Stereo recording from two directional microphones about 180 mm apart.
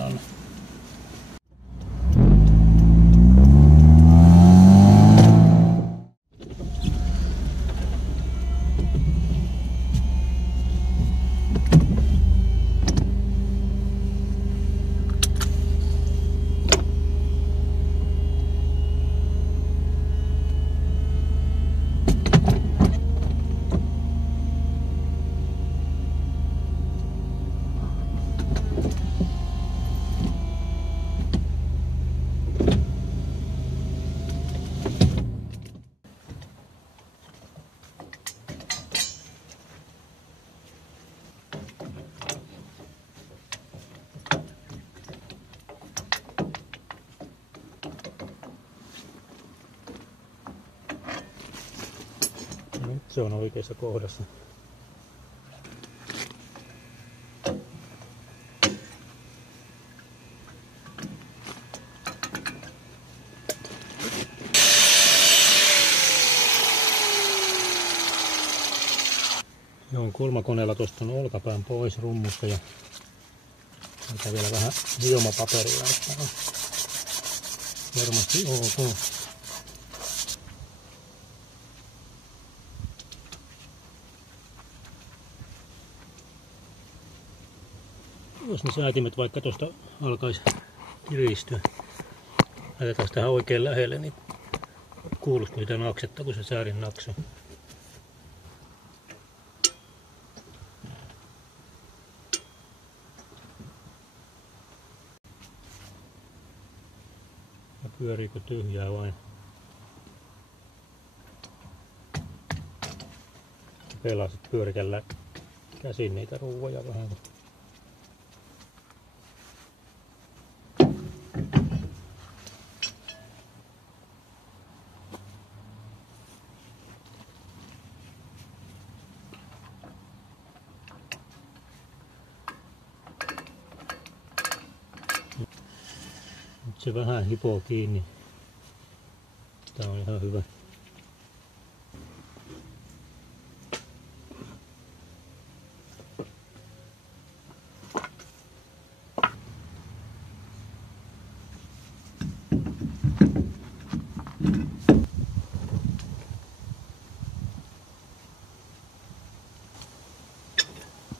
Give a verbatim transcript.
Se on oikeassa kohdassa. Joon kulmakoneella tuosta on olkapään pois rummusta ja täältä vielä vähän hiomapaperilla, että on varmasti ok. Jos ne säätimet vaikka tuosta alkaisi kiristyä, laitetaan tähän oikein lähelle, niin kuuluisiko sitä naksetta, kun se säärin naksuu. Ja pyöriikö tyhjää vain? Pelasit pyöritellä käsin niitä ruuvoja vähän. Nyt se vähän hipoo kiinni. Tää on ihan hyvä.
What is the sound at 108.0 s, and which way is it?
Speech, 35° left (ahead or behind).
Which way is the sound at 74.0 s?
Centre (ahead or behind).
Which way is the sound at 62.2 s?
20° right (ahead or behind).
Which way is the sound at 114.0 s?
30° left (ahead or behind).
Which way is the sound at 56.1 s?
25° left (ahead or behind).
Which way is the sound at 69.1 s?
20° left (ahead or behind).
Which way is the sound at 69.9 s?
35° left (ahead or behind).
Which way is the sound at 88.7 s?
30° left (ahead or behind).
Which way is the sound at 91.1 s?
5° left (ahead or behind).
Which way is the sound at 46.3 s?
10° right (ahead or behind).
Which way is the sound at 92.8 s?
Centre (ahead or behind).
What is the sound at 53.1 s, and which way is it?
Speech, 20° left (ahead or behind).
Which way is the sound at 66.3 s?
15° left (ahead or behind).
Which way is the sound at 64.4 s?
Centre (ahead or behind).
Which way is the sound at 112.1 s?
10° left (ahead or behind).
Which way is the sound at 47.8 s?
20° right (ahead or behind).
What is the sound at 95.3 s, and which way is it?
Speech, 5° left (ahead or behind).